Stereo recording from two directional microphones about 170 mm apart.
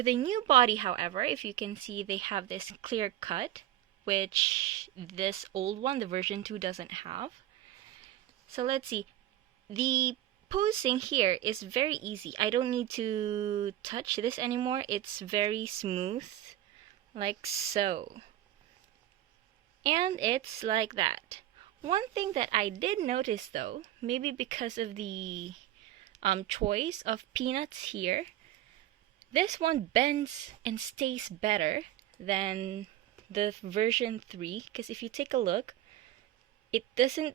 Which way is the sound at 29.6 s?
35° right (ahead or behind).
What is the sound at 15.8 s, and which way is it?
Speech, 35° right (ahead or behind).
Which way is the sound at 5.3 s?
35° right (ahead or behind).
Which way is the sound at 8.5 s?
25° right (ahead or behind).